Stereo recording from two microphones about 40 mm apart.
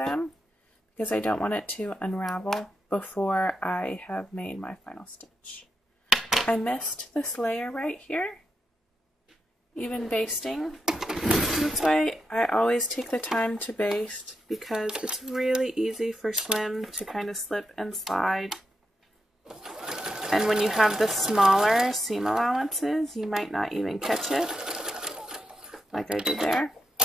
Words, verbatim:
them because I don't want it to unravel before I have made my final stitch. I missed this layer right here, even basting. That's why I always take the time to baste, because it's really easy for swim to kind of slip and slide. And when you have the smaller seam allowances, you might not even catch it, like I did there.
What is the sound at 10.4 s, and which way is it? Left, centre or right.
Speech, centre.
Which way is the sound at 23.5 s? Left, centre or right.
Centre.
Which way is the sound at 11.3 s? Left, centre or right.
Centre.